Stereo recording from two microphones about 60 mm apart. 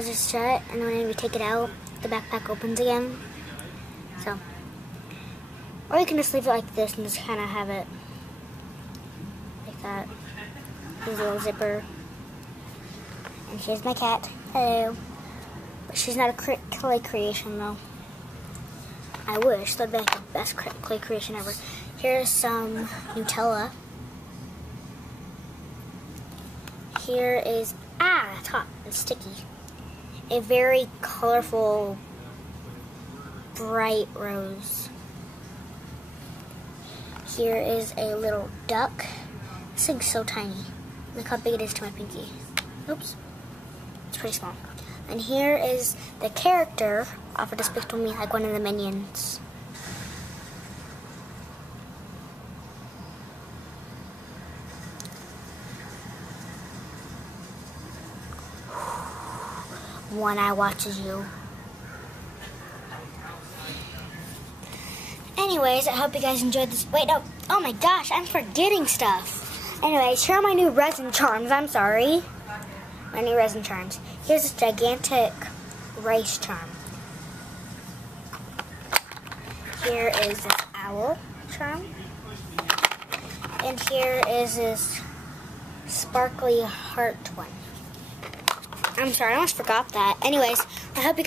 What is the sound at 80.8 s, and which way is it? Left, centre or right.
Speech, centre.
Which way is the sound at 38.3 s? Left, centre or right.
Centre.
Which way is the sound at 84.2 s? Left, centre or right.
Centre.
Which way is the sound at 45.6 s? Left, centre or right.
Centre.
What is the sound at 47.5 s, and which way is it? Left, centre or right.
A woman's voice, centre.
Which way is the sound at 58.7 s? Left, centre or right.
Centre.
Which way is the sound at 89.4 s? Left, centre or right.
Centre.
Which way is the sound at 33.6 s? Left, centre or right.
Centre.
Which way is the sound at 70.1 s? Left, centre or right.
Centre.